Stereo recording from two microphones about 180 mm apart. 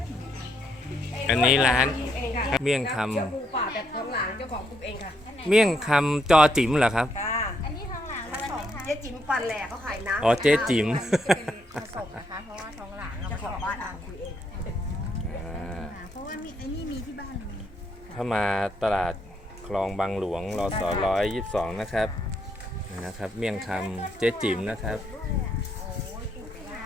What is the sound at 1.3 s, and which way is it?
Speech, 5° right (ahead or behind).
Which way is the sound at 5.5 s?
Centre (ahead or behind).